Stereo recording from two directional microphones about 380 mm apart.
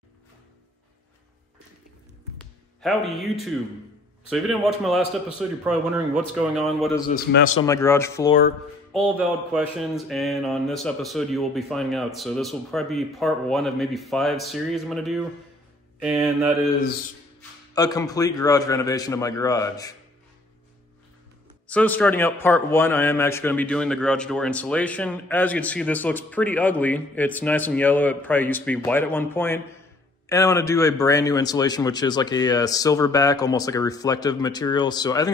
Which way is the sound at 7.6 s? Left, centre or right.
Centre.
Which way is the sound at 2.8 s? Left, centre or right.
Centre.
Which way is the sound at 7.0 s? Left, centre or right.
Left.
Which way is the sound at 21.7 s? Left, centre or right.
Centre.